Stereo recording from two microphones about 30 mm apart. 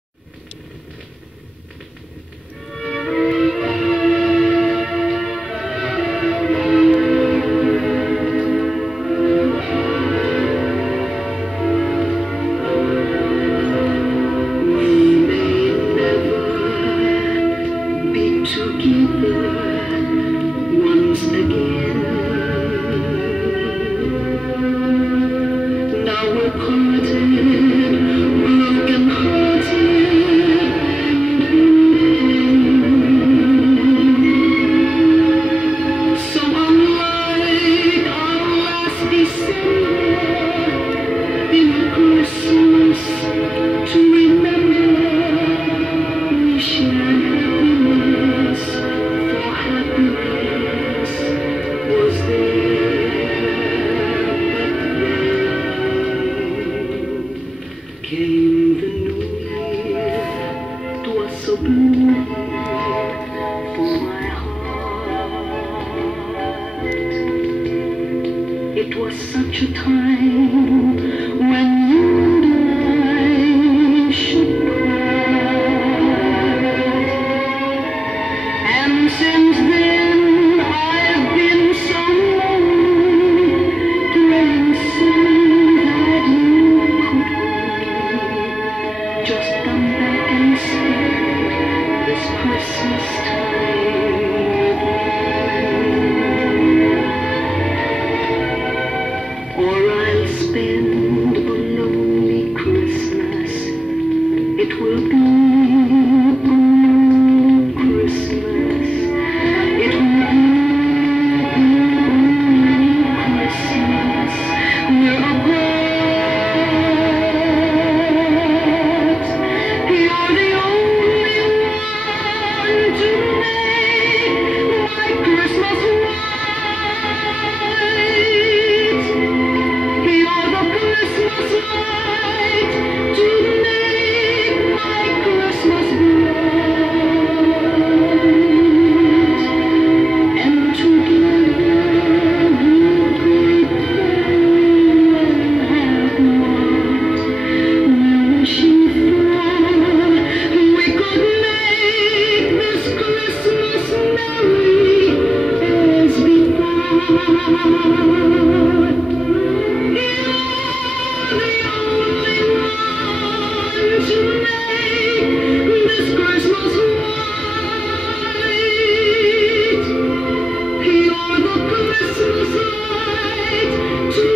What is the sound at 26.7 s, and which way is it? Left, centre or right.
Music, centre.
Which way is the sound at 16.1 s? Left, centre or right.
Centre.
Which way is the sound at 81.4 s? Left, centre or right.
Centre.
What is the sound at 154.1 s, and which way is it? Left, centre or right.
Music, centre.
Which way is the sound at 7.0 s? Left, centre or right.
Centre.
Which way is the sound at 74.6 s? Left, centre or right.
Centre.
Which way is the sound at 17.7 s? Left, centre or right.
Centre.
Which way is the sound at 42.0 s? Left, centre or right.
Centre.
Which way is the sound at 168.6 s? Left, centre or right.
Left.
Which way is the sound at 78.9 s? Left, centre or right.
Centre.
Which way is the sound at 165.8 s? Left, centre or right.
Left.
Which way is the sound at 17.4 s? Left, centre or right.
Centre.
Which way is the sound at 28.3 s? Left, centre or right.
Centre.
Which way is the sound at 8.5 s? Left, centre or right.
Centre.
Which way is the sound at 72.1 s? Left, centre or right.
Centre.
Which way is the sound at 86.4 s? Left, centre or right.
Centre.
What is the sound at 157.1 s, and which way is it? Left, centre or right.
Music, centre.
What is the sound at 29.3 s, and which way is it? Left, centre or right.
Music, centre.